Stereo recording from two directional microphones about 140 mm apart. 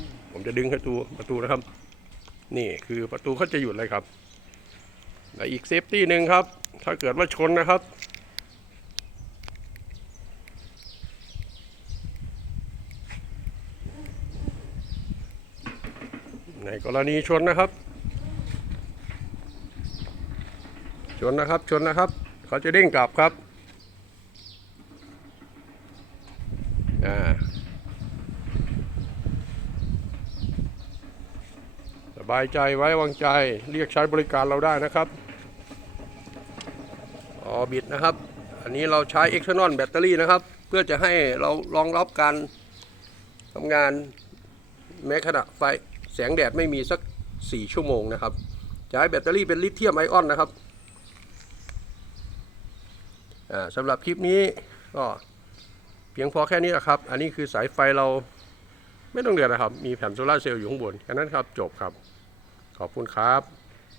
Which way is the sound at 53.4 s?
25° left (ahead or behind).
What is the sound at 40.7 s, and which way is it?
Speech, 40° left (ahead or behind).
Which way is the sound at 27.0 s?
Centre (ahead or behind).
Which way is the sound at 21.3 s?
25° left (ahead or behind).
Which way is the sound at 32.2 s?
15° left (ahead or behind).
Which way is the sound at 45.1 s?
35° left (ahead or behind).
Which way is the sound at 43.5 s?
30° left (ahead or behind).